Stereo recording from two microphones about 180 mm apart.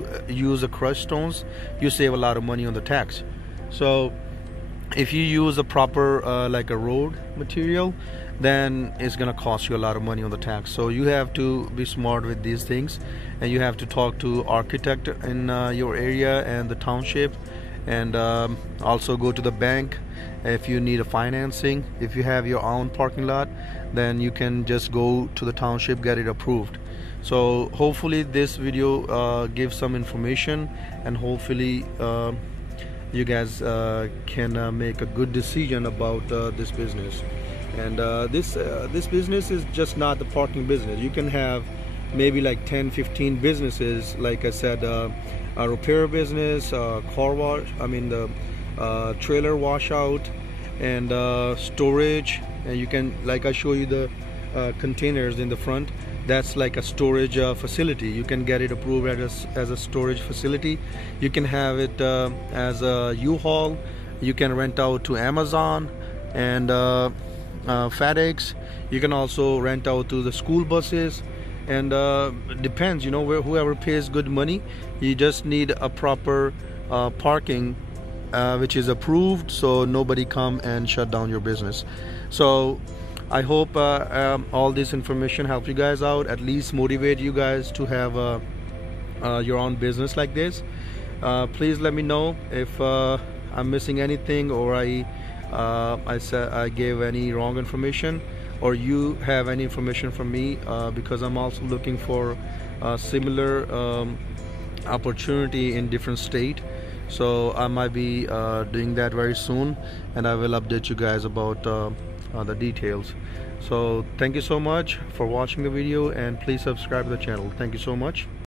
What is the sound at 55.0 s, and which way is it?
Speech, 10° left (ahead or behind).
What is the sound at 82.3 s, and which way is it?
Speech, 20° right (ahead or behind).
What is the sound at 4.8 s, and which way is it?
Speech, 5° right (ahead or behind).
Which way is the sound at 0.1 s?
10° right (ahead or behind).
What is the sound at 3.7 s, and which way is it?
Speech, 5° left (ahead or behind).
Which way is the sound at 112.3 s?
5° right (ahead or behind).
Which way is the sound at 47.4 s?
15° left (ahead or behind).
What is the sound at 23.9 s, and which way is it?
Speech, 15° right (ahead or behind).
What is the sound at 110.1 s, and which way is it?
Speech, 35° right (ahead or behind).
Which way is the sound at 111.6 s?
10° right (ahead or behind).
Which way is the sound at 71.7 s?
10° left (ahead or behind).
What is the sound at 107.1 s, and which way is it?
Mantra, centre (ahead or behind).